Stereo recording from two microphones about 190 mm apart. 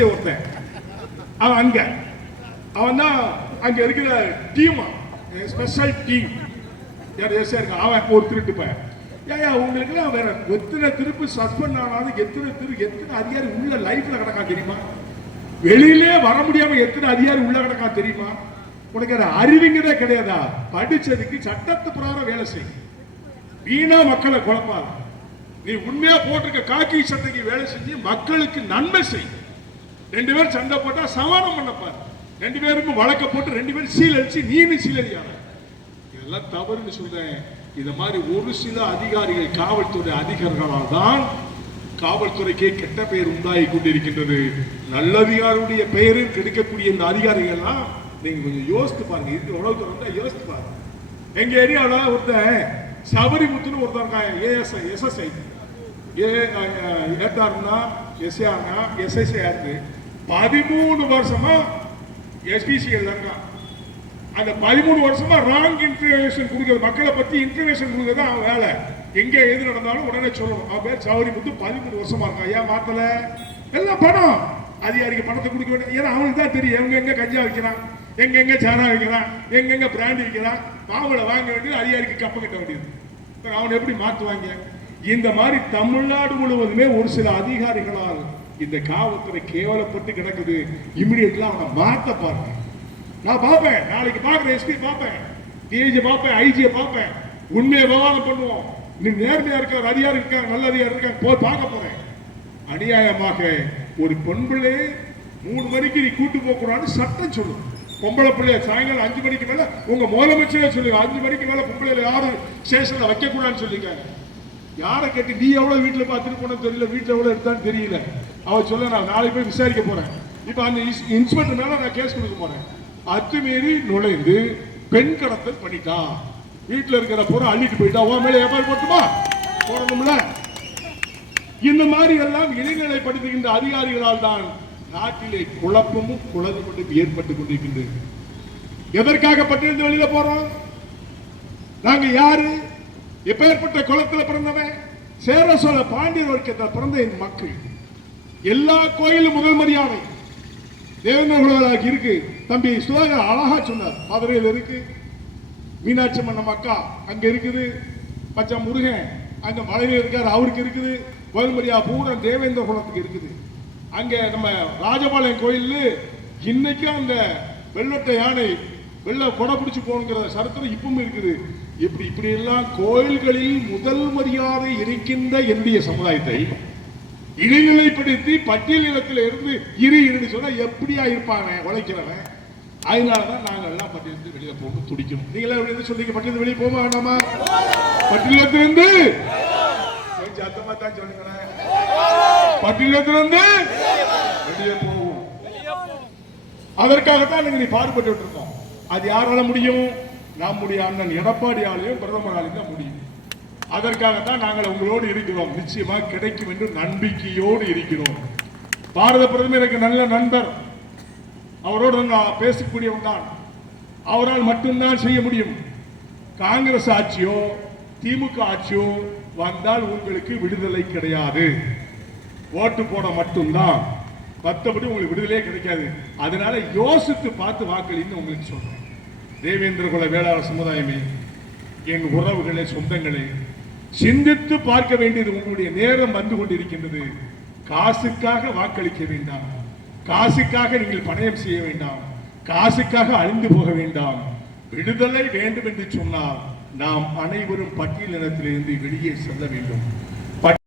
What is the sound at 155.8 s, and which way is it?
A man's voice, 30° right (ahead or behind).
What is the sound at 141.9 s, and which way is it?
A man's voice, 35° right (ahead or behind).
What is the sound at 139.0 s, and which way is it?
A man's voice, 50° left (ahead or behind).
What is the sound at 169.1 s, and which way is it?
A man's voice, 35° right (ahead or behind).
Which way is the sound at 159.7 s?
35° right (ahead or behind).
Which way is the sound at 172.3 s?
30° right (ahead or behind).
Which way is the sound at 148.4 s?
35° right (ahead or behind).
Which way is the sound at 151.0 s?
30° right (ahead or behind).